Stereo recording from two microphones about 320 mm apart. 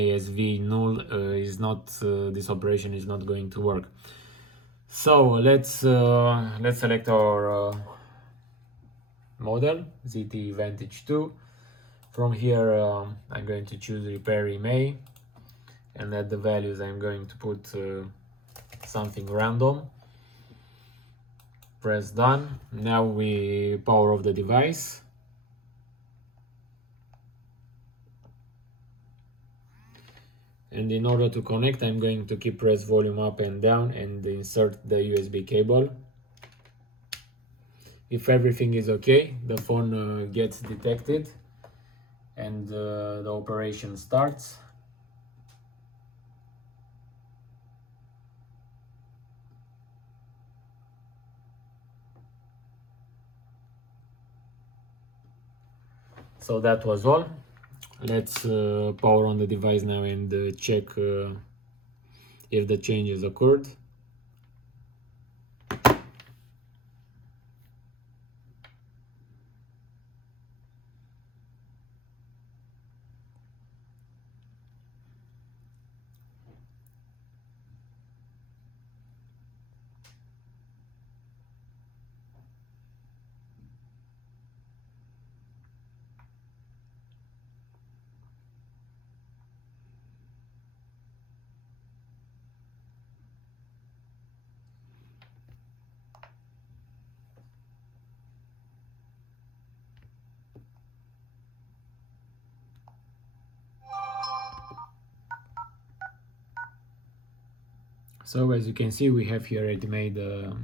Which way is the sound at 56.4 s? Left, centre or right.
Centre.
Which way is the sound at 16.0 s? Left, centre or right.
Centre.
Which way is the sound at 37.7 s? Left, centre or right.
Right.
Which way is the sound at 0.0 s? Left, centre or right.
Centre.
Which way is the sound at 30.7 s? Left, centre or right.
Right.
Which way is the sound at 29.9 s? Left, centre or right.
Right.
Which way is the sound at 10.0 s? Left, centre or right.
Centre.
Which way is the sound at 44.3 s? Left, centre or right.
Centre.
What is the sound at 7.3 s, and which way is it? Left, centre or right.
Speech, centre.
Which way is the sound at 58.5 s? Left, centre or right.
Right.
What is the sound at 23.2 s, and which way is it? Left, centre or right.
Speech, centre.